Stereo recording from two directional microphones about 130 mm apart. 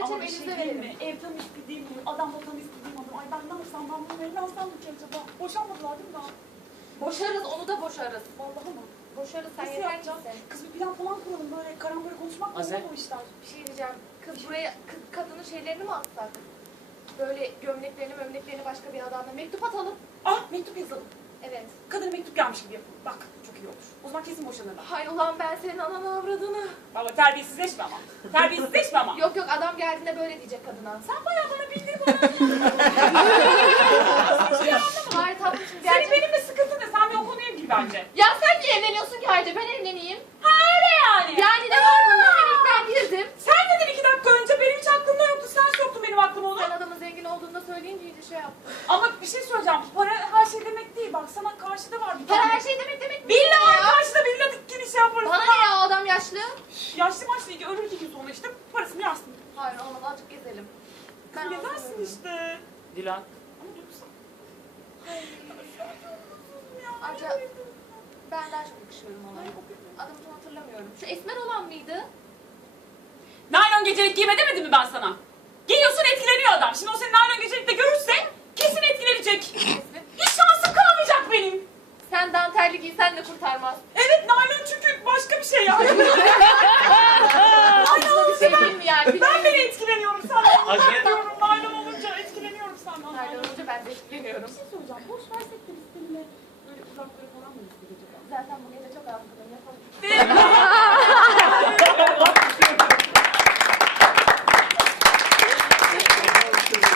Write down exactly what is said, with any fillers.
Ama bir şey değil mi? Ev tanış gideyim mi? Adam botanist gideyim adam. Ay ben ne yapsam, ben bunu eline alsam mı ki acaba? Boşanmadılar değil mi daha? Boşarız, onu da boşarız. Vallahi mı? Boşarız, sen yeter misin? Kız bir plan falan kuralım, böyle karambole konuşmak mı bu işler? Bir şey diyeceğim. Kız şey. Buraya kız, kadının şeylerini mi atsak? Böyle gömleklerini, gömleklerini başka bir adamla mektup atalım. Ah, mektup yazalım. Evet. Kadına mektup gelmiş gibi yapalım. Bak, çok iyi olur. O zaman kesin boşanırlar. Hay ulan ben senin ananı avradını. Baba terbiyesizleşme ama. Terbiyesizleşme ama. Yok yok, adam geldiğinde böyle diyecek kadına. Sen bayağı bana bildin bana. Hayır tatlım şimdi gerçekten. Senin benimle sıkıntın ne? Sen bir o konuya gir bence. Ya sen niye evleniyorsun ki ayrıca? Ben evleneyim. Ha öyle yani. Yani ne var bunda? Hani ben girdim. Sen dedin iki dakika önce, benim hiç aklımda yoktu. Sen soktun benim aklıma onu. Sen adamın zengin olduğunu da söyleyince iyice şey yaptım. Ama bir şey söyleyeceğim. Para her şey demek değil. Bak sana karşıda var bir tane. Para her şey demek demek değil. Villa var karşıda, villa dükkanı şey yaparız. Bana ne ya, adam yaşlı. Yaşlı maçlı iki ölür iki gün sonra işte parasını yazsın. Hayır olmaz, azıcık gezelim. Ben gezersin işte. Dilan. Ama duygusal. Hayır. Acaba ben daha çok yakışıyorum ona. Adımı hatırlamıyorum. Şu esmer olan mıydı? Naylon gecelik giyme demedim mi ben sana? Giyiyorsun etkileniyor adam. Şimdi o seni naylon gecelikte görürse kesin etkilenecek. Hiç şansım kalmayacak benim. Sen dantelli giysen de kurtarmaz. Evet naylon çünkü başka bir şey yani. Naylon bir şey değil mi yani? Ben bile etkileniyorum senden. Etkileniyorum naylon olunca etkileniyorum senden. Naylon olunca ben de etkileniyorum. Bir şey soracağım. Boş versek de biz seninle böyle uzaklara falan mı gideceğiz acaba? Zaten bu gece çok ağırlıklı. Yapalım.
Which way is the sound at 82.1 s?
Centre (ahead or behind).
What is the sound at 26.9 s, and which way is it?
A woman's voice, 20° right (ahead or behind).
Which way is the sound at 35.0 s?
10° left (ahead or behind).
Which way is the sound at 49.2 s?
20° right (ahead or behind).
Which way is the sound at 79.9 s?
5° right (ahead or behind).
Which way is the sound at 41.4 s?
5° left (ahead or behind).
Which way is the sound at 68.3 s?
Centre (ahead or behind).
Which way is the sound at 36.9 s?
15° right (ahead or behind).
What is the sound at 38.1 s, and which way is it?
A woman's voice, centre (ahead or behind).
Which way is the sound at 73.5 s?
5° right (ahead or behind).